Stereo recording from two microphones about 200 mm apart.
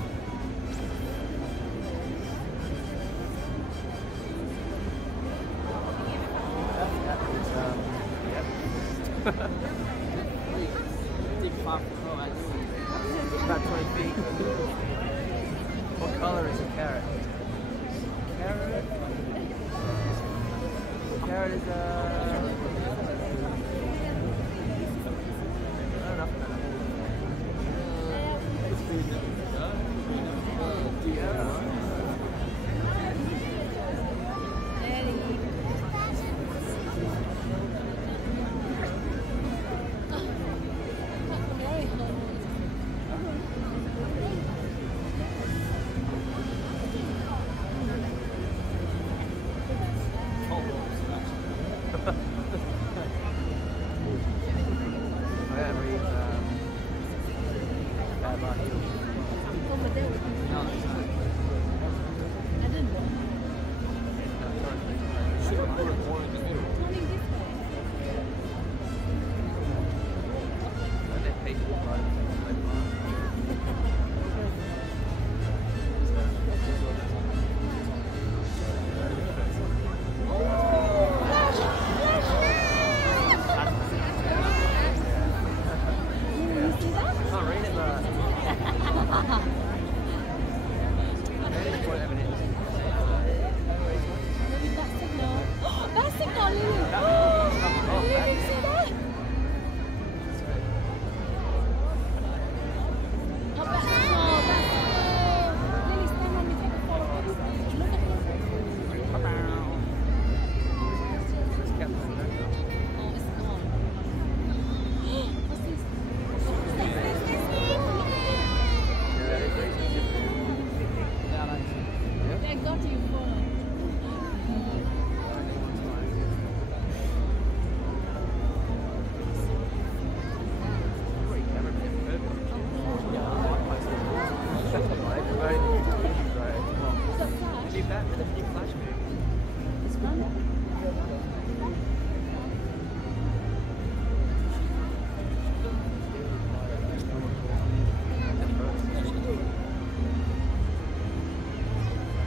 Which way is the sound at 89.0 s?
25° right (ahead or behind).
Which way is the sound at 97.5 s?
35° right (ahead or behind).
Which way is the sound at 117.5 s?
35° right (ahead or behind).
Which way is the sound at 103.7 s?
30° right (ahead or behind).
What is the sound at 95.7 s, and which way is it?
Music, 25° right (ahead or behind).